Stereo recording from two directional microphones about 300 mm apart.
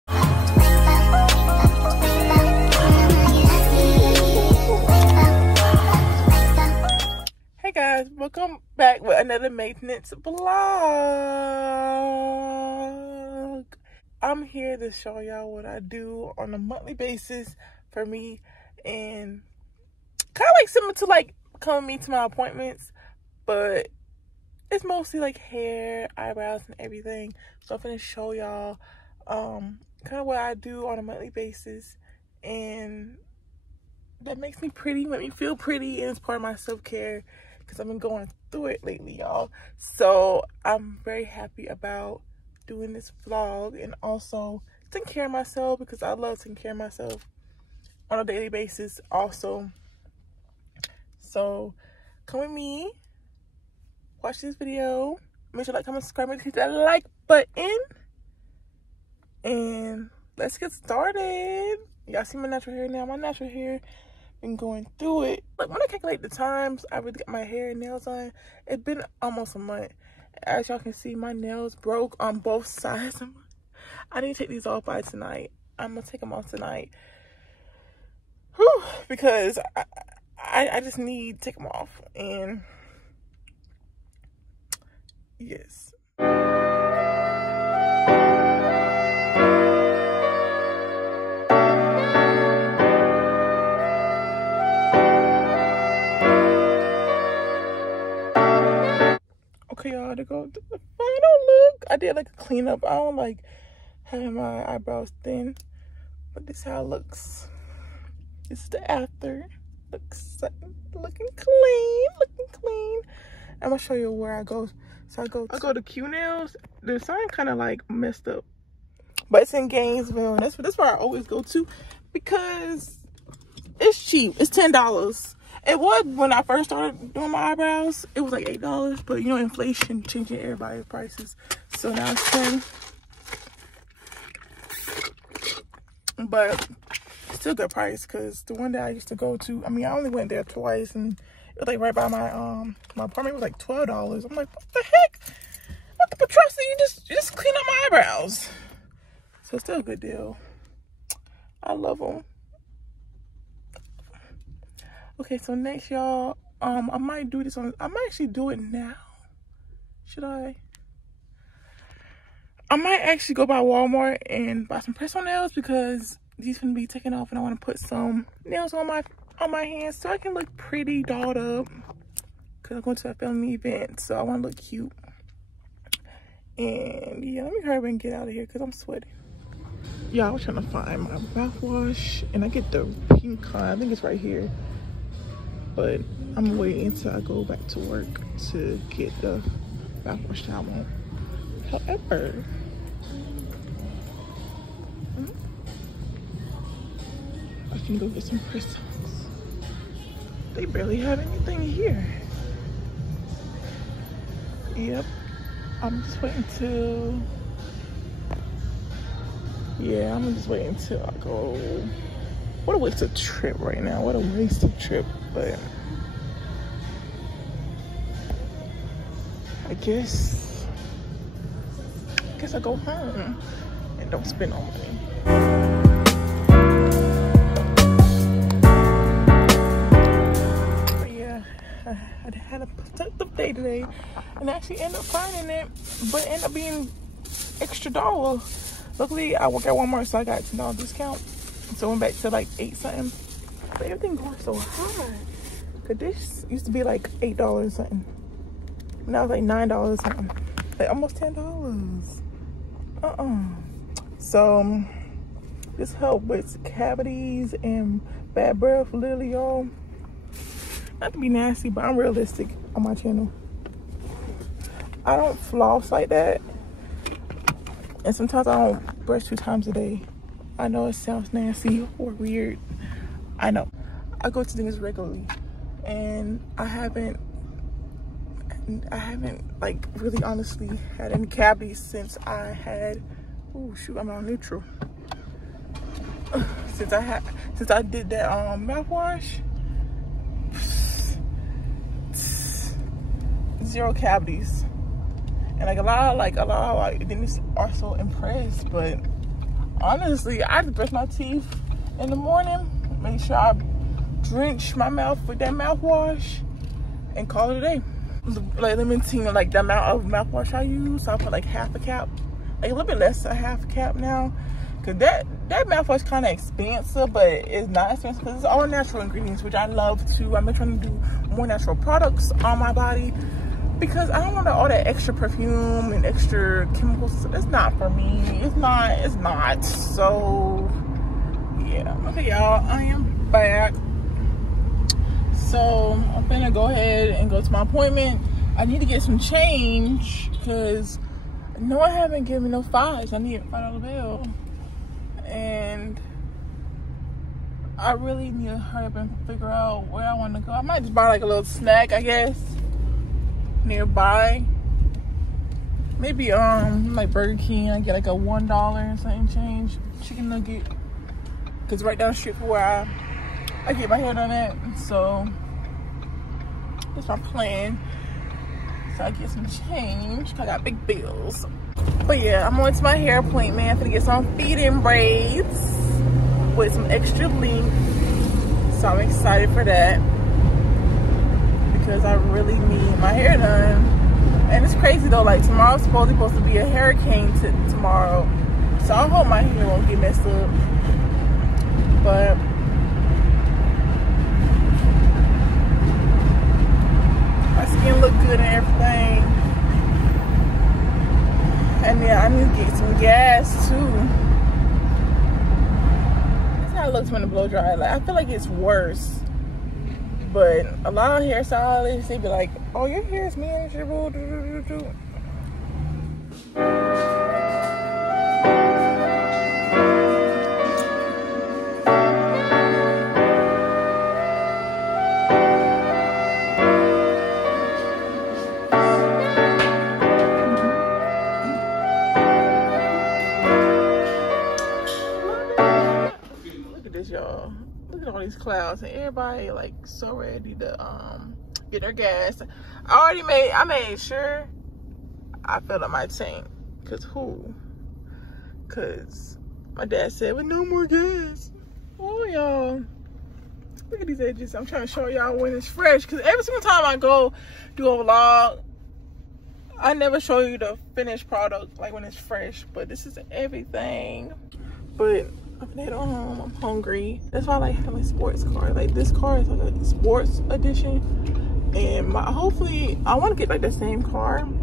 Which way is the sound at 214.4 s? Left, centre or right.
Left.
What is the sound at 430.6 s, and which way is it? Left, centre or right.
Music, centre.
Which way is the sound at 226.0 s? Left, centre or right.
Centre.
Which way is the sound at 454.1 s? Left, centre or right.
Centre.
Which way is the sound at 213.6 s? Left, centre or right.
Centre.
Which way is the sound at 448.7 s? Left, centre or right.
Centre.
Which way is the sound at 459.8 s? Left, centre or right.
Centre.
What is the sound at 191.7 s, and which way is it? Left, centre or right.
Speech, right.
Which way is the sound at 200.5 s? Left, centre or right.
Centre.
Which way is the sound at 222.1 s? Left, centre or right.
Centre.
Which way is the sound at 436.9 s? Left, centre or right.
Centre.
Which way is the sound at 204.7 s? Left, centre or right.
Centre.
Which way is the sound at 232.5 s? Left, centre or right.
Centre.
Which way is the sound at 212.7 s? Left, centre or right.
Centre.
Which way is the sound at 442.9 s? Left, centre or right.
Centre.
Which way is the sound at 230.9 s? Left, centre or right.
Centre.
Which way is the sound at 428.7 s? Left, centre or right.
Centre.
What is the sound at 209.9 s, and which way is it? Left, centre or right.
Speech, centre.